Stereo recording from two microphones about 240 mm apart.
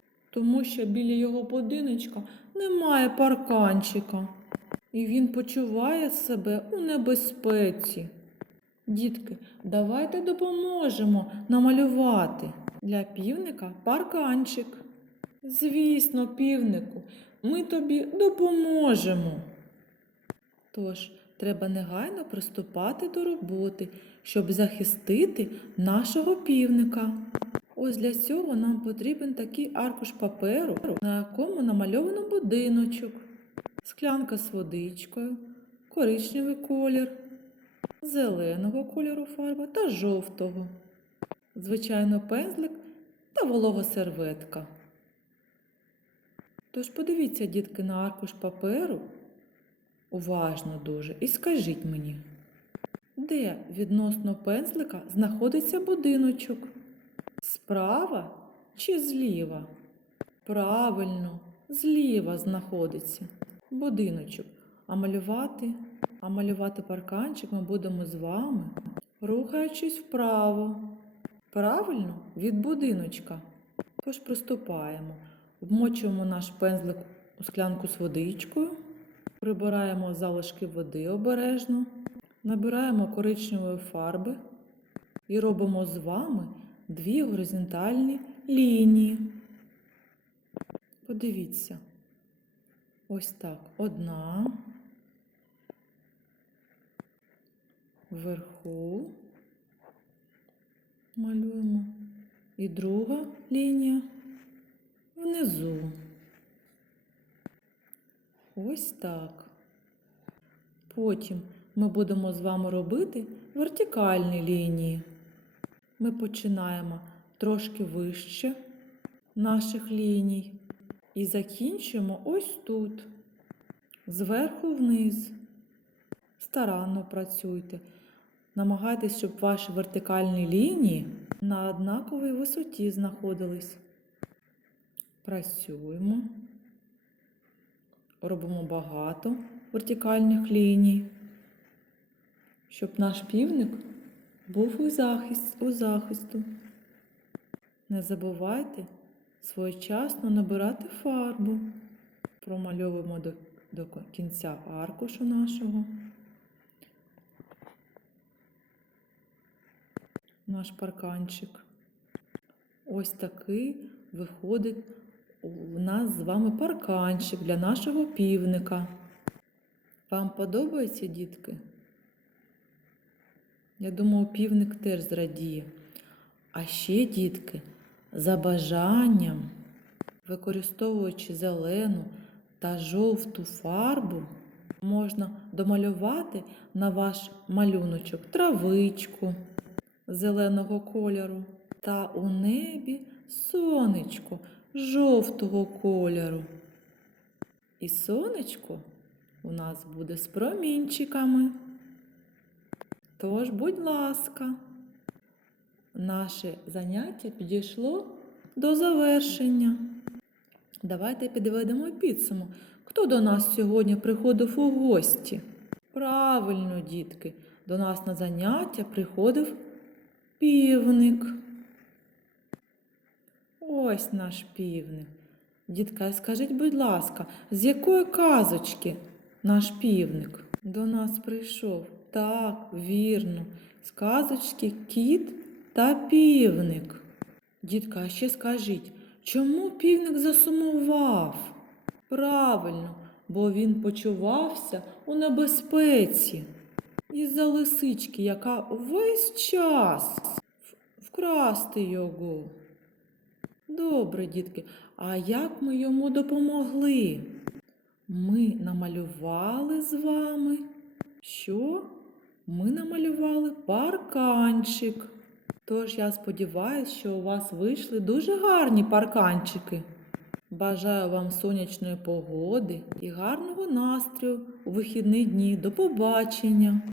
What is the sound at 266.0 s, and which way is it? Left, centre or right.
Speech, right.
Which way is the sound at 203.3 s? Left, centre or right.
Right.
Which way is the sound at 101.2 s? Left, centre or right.
Right.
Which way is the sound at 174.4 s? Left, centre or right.
Right.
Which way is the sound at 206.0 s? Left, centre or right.
Right.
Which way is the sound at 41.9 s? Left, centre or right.
Right.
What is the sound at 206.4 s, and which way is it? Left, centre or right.
A woman's voice, right.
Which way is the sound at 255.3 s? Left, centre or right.
Right.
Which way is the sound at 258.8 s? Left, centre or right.
Right.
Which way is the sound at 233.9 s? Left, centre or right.
Right.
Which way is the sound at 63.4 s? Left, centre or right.
Right.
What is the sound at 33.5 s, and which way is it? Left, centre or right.
A woman's voice, right.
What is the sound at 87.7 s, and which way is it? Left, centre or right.
Speech, right.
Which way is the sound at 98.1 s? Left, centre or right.
Right.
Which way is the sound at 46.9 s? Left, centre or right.
Right.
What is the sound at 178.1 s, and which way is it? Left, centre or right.
Speech, right.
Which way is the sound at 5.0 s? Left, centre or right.
Right.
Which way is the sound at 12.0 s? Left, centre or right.
Right.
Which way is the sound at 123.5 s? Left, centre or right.
Right.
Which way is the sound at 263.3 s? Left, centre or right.
Right.